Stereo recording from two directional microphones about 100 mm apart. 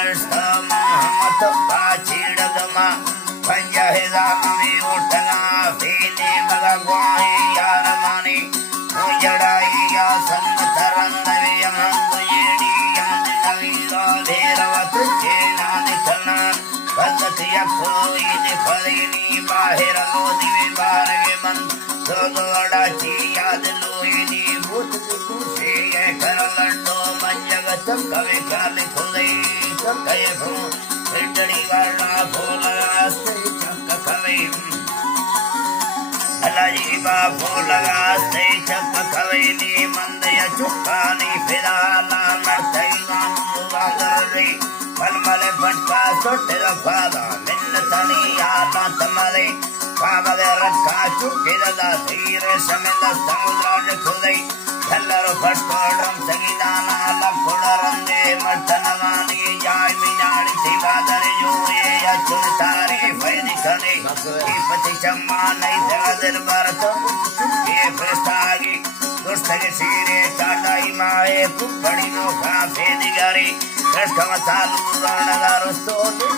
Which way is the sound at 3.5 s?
35° left (ahead or behind).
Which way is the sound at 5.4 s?
35° left (ahead or behind).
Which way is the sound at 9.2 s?
40° left (ahead or behind).